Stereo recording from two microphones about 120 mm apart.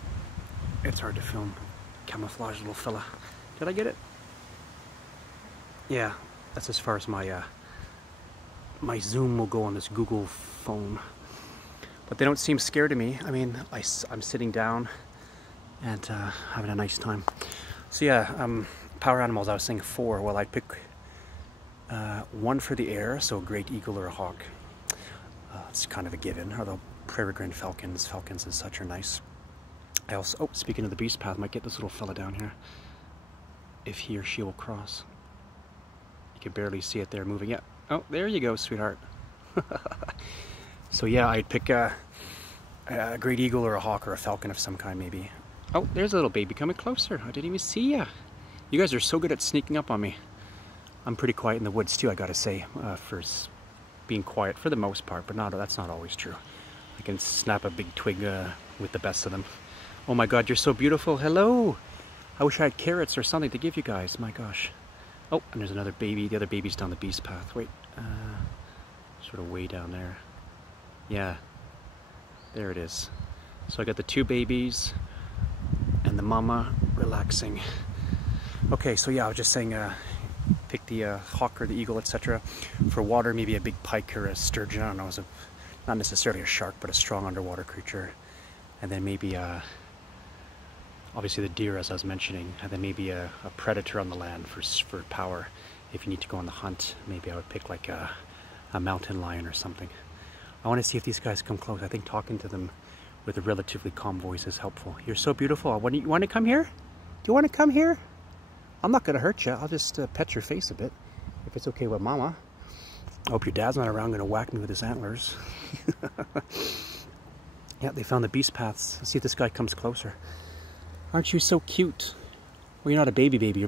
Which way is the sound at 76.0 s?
Centre (ahead or behind).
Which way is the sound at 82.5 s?
15° right (ahead or behind).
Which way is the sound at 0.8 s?
15° right (ahead or behind).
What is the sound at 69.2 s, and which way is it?
Speech, 5° right (ahead or behind).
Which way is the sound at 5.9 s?
5° right (ahead or behind).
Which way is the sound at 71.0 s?
Centre (ahead or behind).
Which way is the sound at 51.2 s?
15° right (ahead or behind).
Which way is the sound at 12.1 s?
Centre (ahead or behind).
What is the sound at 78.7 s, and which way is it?
Speech, 20° right (ahead or behind).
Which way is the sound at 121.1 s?
50° right (ahead or behind).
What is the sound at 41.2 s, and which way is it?
Speech, 5° right (ahead or behind).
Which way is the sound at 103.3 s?
15° right (ahead or behind).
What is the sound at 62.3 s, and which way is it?
Speech, 20° right (ahead or behind).